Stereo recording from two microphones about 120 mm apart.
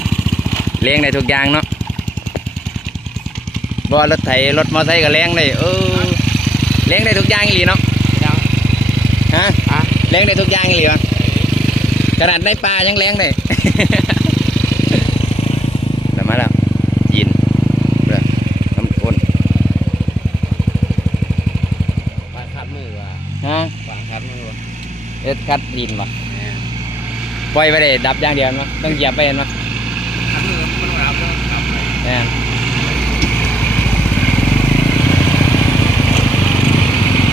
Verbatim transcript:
เลี้ยงได้ทุกอย่างเนาะบ่รถไถรถมอเตอร์ไซค์ก็เลี้ยงได้เออเลี้ยงได้ทุกอย่างอีหลีเนาะฮะเลี้ยงได้ทุกอย่างอีหลีวะขนาดได้ปลายังเลี้ยงได้แต่มาแล้วยินเพื่อทำคนปลาคัดมือวะฮะปลาคัดมือวะเอ็ดคัดดินวะปล่อยไปได้ดับอย่างเดียวเนาะต้องเหยียบไปเนาะคัดมือมันรับแล้วดับเลยเนี่ย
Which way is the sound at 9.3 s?
40° left (ahead or behind).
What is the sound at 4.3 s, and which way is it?
Speech, 10° left (ahead or behind).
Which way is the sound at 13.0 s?
40° left (ahead or behind).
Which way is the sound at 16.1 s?
15° left (ahead or behind).